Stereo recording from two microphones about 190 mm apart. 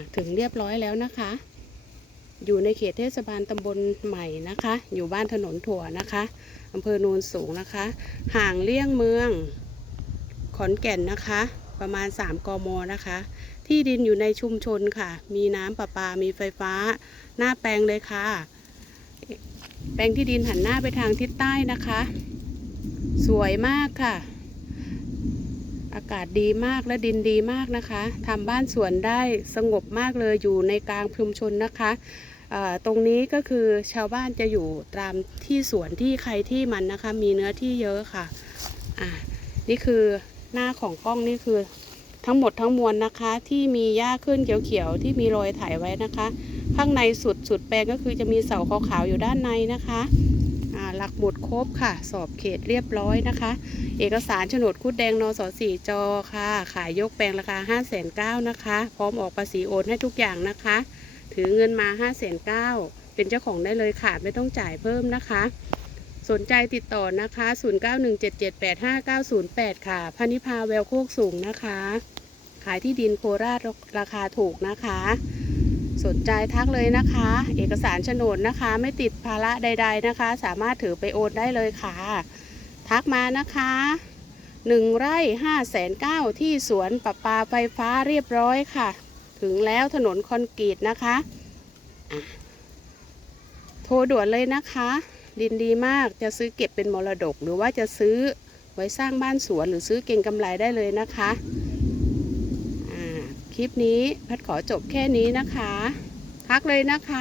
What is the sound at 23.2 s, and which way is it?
Speech, centre (ahead or behind).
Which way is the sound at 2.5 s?
60° left (ahead or behind).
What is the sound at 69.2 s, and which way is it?
Speech, 45° left (ahead or behind).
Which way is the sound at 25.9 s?
Centre (ahead or behind).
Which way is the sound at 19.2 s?
5° left (ahead or behind).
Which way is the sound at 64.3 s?
60° left (ahead or behind).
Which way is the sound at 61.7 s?
65° left (ahead or behind).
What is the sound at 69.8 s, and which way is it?
Speech, centre (ahead or behind).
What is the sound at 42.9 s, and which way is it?
Speech, centre (ahead or behind).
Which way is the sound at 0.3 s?
60° left (ahead or behind).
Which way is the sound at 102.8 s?
Centre (ahead or behind).